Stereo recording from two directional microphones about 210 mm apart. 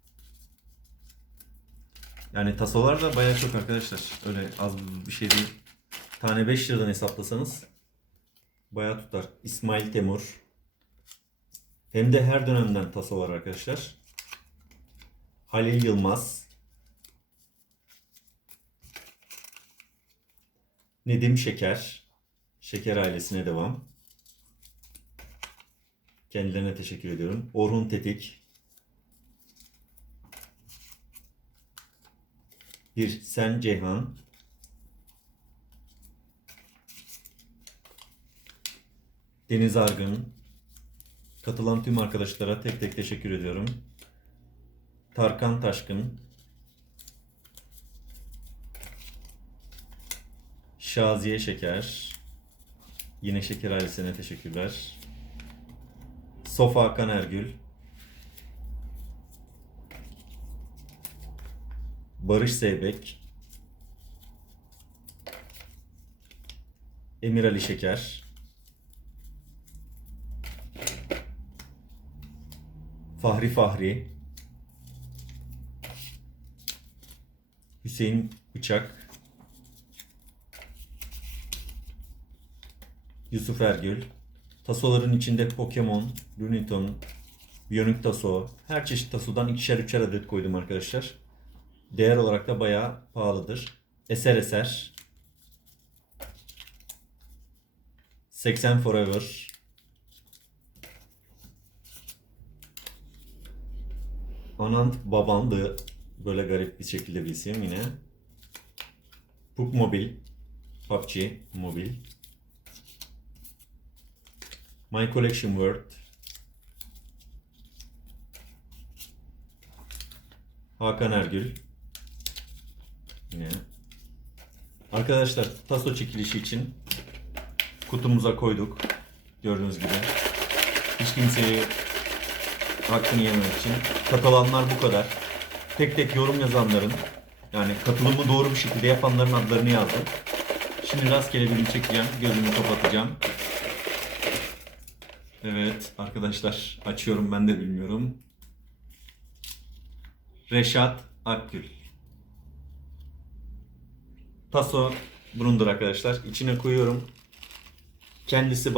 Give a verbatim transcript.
Yani tasolar da bayağı çok arkadaşlar. Öyle az bir şey değil. Tane beş liradan hesaplasanız bayağı tutar. İsmail Temur. Hem de her dönemden taso var arkadaşlar. Halil Yılmaz. Nedim Şeker. Şeker ailesine devam. Kendilerine teşekkür ediyorum. Orhun Tetik. Bir Sen Ceyhan. Deniz Argın. Katılan tüm arkadaşlara tek tek teşekkür ediyorum. Tarkan Taşkın. Şaziye Şeker. Yine Şeker ailesine teşekkürler. Sofa Kanergül. Barış Zeybek. Emir Ali Şeker. Fahri Fahri. Hüseyin Bıçak. Yusuf Ergül. Tasoların içinde Pokemon, Looney Tunes, Bionic Taso, her çeşit tasodan ikişer üçer adet koydum arkadaşlar. Değer olarak da bayağı pahalıdır. Eser Eser. seksen Forever. Anant Babandı. Böyle garip bir şekilde bir isim yine. Puk Mobil. P U B G Mobil. My Collection World. Hakan Ergül. Yine. Arkadaşlar taso çekilişi için kutumuza koyduk. Gördüğünüz gibi. Hiç kimseyi hakkını yememek için. Katılanlar bu kadar. Tek tek yorum yazanların, yani katılımı doğru bir şekilde yapanların adlarını yazdım. Şimdi rastgele birini çekeceğim. Gözümü kapatacağım. Evet arkadaşlar, açıyorum, ben de bilmiyorum. Reşat Akgül. Taso bunundur arkadaşlar. İçine koyuyorum. Kendisi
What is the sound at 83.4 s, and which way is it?
Speech, 40° left (ahead or behind).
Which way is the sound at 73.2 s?
40° left (ahead or behind).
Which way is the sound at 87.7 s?
40° left (ahead or behind).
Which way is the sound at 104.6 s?
40° left (ahead or behind).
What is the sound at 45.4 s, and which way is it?
Speech, 40° left (ahead or behind).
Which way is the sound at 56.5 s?
40° left (ahead or behind).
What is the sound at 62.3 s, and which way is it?
Speech, 40° left (ahead or behind).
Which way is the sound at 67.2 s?
40° left (ahead or behind).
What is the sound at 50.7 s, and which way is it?
Speech, 40° left (ahead or behind).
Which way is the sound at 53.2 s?
40° left (ahead or behind).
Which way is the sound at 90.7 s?
40° left (ahead or behind).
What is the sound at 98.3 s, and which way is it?
Speech, 40° left (ahead or behind).